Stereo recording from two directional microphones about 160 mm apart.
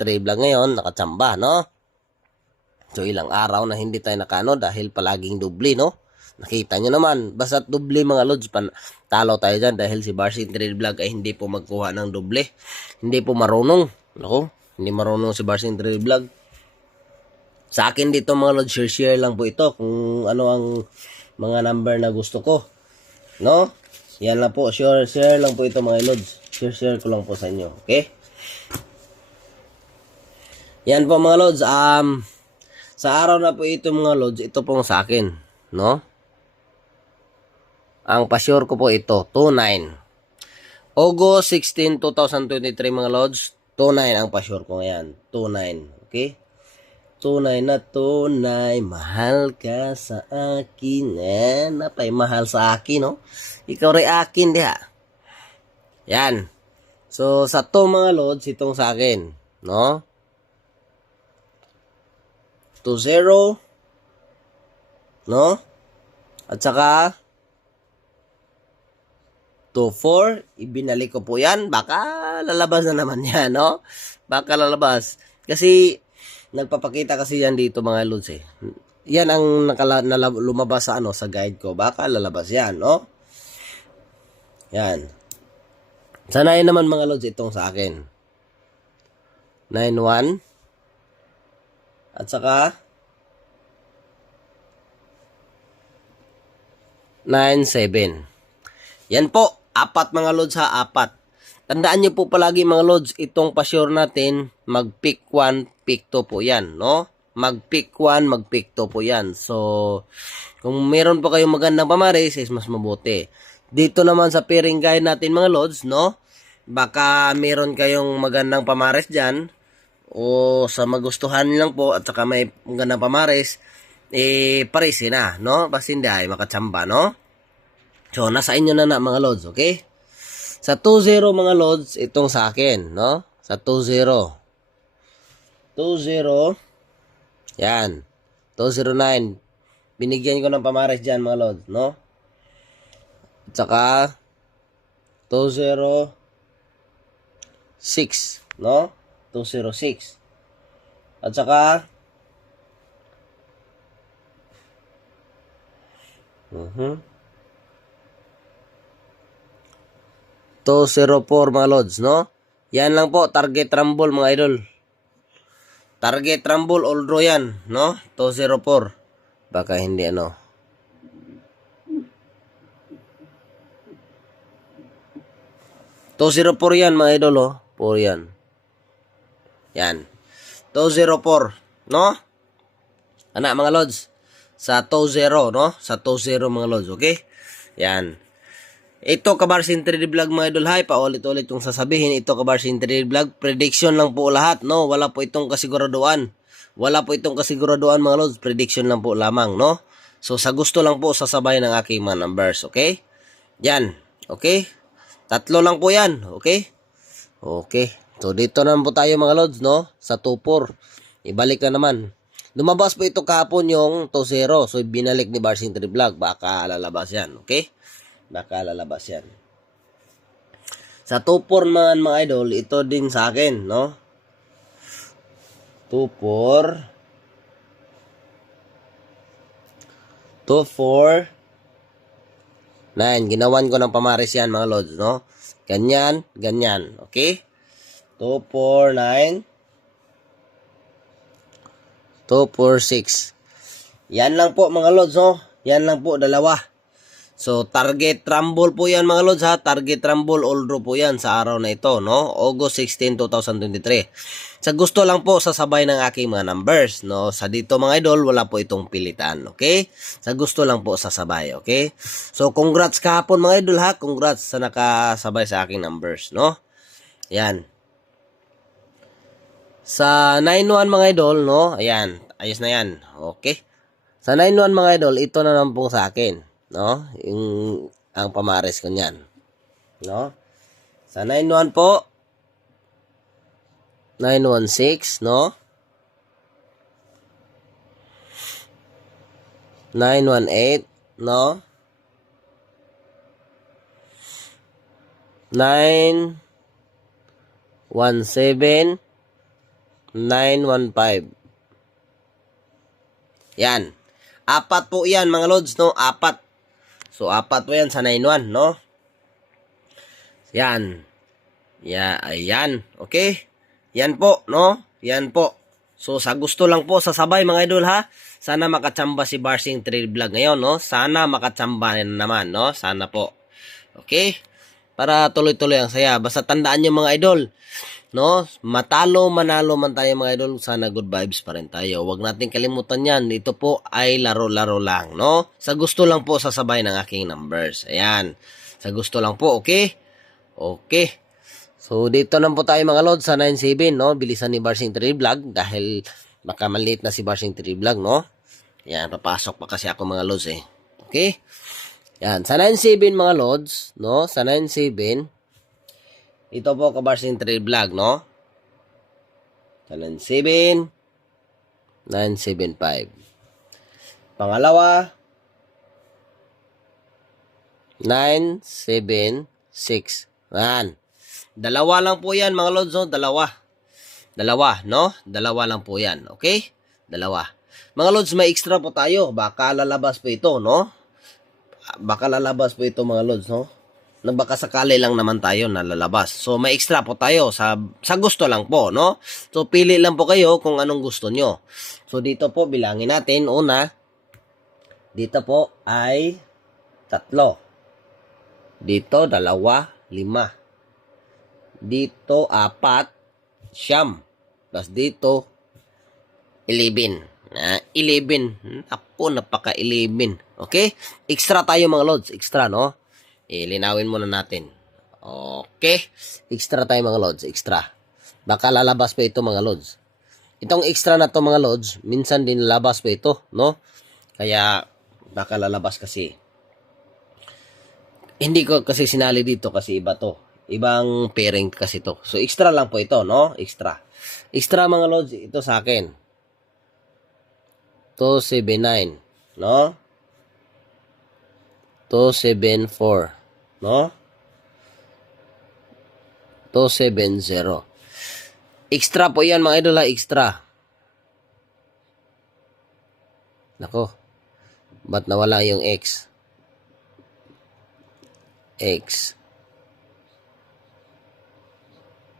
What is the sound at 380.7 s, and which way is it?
Speech, 15° right (ahead or behind).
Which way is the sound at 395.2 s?
55° right (ahead or behind).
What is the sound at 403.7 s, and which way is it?
Speech, 35° right (ahead or behind).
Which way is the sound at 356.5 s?
30° right (ahead or behind).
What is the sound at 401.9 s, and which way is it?
Speech, 50° right (ahead or behind).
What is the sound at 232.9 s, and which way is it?
A man's voice, 20° right (ahead or behind).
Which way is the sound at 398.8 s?
50° right (ahead or behind).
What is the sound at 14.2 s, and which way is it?
Speech, 15° left (ahead or behind).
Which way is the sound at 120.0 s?
Centre (ahead or behind).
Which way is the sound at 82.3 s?
25° right (ahead or behind).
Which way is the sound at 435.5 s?
45° right (ahead or behind).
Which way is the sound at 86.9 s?
50° right (ahead or behind).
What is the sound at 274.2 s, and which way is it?
Speech, 15° right (ahead or behind).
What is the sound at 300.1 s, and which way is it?
A man's voice, 15° right (ahead or behind).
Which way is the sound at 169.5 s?
15° right (ahead or behind).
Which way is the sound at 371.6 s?
5° left (ahead or behind).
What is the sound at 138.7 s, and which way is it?
Speech, 25° right (ahead or behind).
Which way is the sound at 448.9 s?
Centre (ahead or behind).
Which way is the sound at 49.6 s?
35° right (ahead or behind).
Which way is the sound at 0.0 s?
20° right (ahead or behind).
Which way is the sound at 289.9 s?
20° right (ahead or behind).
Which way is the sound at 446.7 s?
30° right (ahead or behind).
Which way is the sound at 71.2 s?
5° right (ahead or behind).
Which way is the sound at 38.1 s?
15° right (ahead or behind).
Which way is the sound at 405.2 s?
55° right (ahead or behind).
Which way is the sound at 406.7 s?
5° right (ahead or behind).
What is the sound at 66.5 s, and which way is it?
Speech, 15° right (ahead or behind).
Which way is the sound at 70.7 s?
30° right (ahead or behind).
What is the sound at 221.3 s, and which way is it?
Speech, 30° right (ahead or behind).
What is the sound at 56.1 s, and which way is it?
Speech, 10° right (ahead or behind).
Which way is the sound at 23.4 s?
50° right (ahead or behind).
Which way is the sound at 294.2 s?
25° right (ahead or behind).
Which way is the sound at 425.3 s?
20° right (ahead or behind).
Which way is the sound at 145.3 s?
40° right (ahead or behind).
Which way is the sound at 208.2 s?
20° right (ahead or behind).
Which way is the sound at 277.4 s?
20° right (ahead or behind).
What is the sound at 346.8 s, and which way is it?
Speech, 10° right (ahead or behind).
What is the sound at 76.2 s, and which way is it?
Speech, 35° right (ahead or behind).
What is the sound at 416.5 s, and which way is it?
Speech, 25° right (ahead or behind).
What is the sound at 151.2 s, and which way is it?
Speech, 35° right (ahead or behind).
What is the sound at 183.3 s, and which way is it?
A man's voice, centre (ahead or behind).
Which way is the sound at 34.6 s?
10° right (ahead or behind).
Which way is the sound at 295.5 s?
15° right (ahead or behind).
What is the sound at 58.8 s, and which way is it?
A man's voice, 30° right (ahead or behind).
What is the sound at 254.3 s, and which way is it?
Speech, centre (ahead or behind).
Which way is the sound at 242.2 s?
25° right (ahead or behind).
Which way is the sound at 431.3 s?
5° right (ahead or behind).